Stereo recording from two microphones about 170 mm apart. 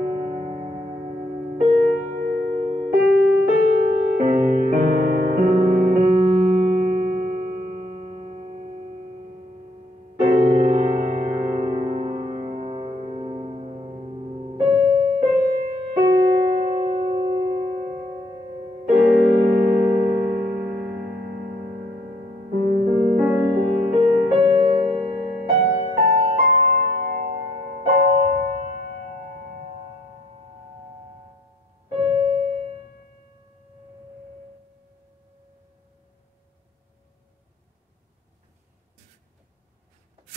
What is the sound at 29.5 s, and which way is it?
Singing bowl, 40° right (ahead or behind).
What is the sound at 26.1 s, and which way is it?
Music, 50° right (ahead or behind).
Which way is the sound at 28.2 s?
50° right (ahead or behind).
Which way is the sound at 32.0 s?
35° right (ahead or behind).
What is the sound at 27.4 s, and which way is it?
Music, 30° right (ahead or behind).